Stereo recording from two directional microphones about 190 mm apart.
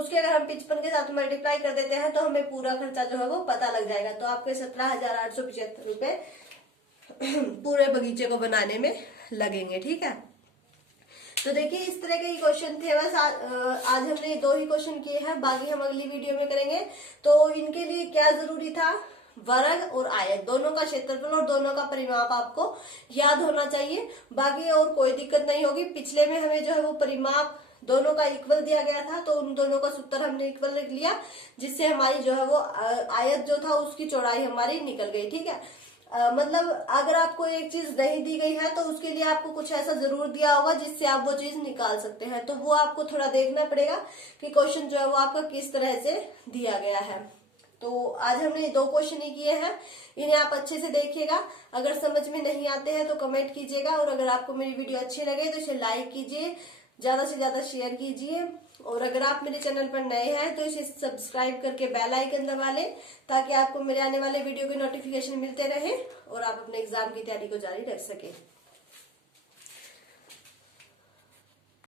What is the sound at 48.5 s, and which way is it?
A woman's voice, 20° left (ahead or behind).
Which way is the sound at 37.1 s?
25° left (ahead or behind).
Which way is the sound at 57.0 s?
25° left (ahead or behind).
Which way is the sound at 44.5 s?
30° left (ahead or behind).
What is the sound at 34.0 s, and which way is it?
A woman's voice, 25° left (ahead or behind).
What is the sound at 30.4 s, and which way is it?
A woman's voice, 30° left (ahead or behind).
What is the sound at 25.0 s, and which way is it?
A woman's voice, 30° left (ahead or behind).